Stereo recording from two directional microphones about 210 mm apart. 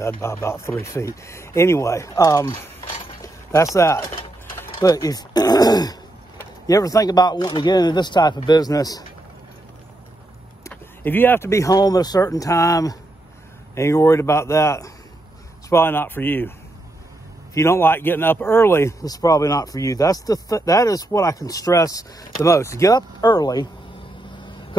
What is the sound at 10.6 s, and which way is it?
Speech, 10° left (ahead or behind).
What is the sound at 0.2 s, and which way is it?
Speech, 10° left (ahead or behind).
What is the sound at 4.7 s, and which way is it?
Speech, 15° left (ahead or behind).